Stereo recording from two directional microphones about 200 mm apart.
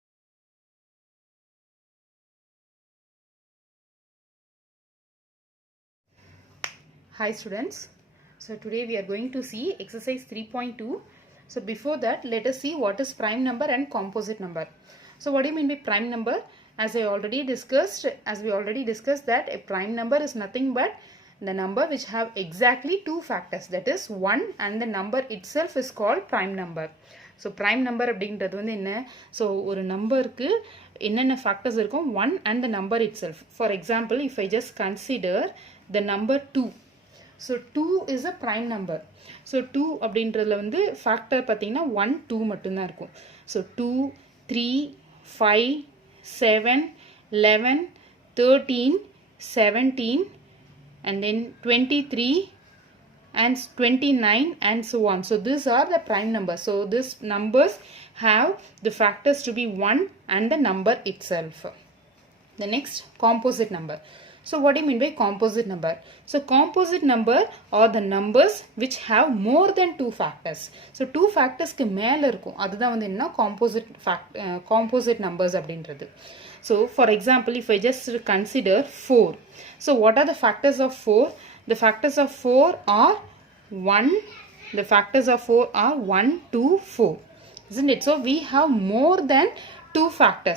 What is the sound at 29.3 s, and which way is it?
Speech, 30° right (ahead or behind).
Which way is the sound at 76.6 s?
35° right (ahead or behind).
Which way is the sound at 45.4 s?
30° right (ahead or behind).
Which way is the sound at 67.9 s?
30° right (ahead or behind).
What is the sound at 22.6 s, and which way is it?
Speech, 15° right (ahead or behind).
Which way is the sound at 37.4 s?
20° right (ahead or behind).